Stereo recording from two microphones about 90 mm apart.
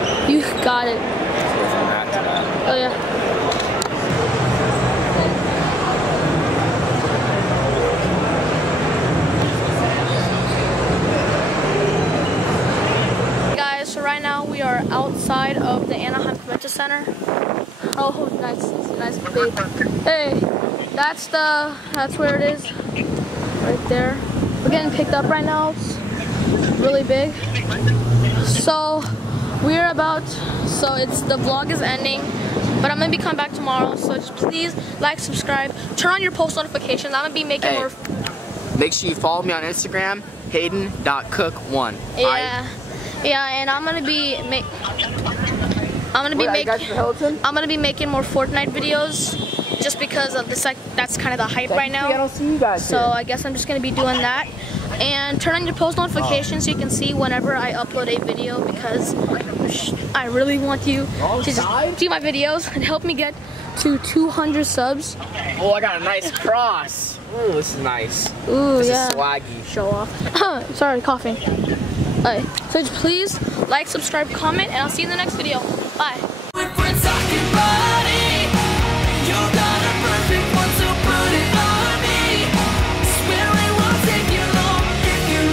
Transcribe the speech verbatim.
You got it. Oh yeah. Hey guys, so right now we are outside of the Anaheim Convention Center. Oh, nice, nice big. Hey, that's the, that's where it is, right there. We're getting picked up right now. It's really big. So we're about, so it's, the vlog is ending, but I'm gonna be coming back tomorrow. So just please like, subscribe, turn on your post notifications. I'm gonna be making hey, more. Make sure you follow me on Instagram, Hayden dot cook one. Yeah, I, yeah, and I'm gonna be make. I'm gonna be making. I'm gonna be making more Fortnite videos, just because of the like that's kind of the hype right now. I don't see you guys. So here. I guess I'm just gonna be doing that. And turn on your post notifications so you can see whenever I upload a video, because I really want you to just see my videos and help me get to two hundred subs. Oh, I got a nice cross. Ooh, this is nice. Ooh, this yeah. is swaggy. Show off. Sorry, coughing. Alright, so just please like, subscribe, comment, and I'll see you in the next video. Bye.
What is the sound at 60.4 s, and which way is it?
Speech, 15° left (ahead or behind).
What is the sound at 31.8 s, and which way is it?
Speech, 5° left (ahead or behind).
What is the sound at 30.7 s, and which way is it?
Speech, 55° left (ahead or behind).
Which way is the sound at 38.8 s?
25° left (ahead or behind).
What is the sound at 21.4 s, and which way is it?
Speech, centre (ahead or behind).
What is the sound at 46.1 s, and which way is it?
Speech, 10° left (ahead or behind).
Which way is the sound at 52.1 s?
35° left (ahead or behind).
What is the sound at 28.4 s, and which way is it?
Speech, 5° left (ahead or behind).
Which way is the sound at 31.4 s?
25° left (ahead or behind).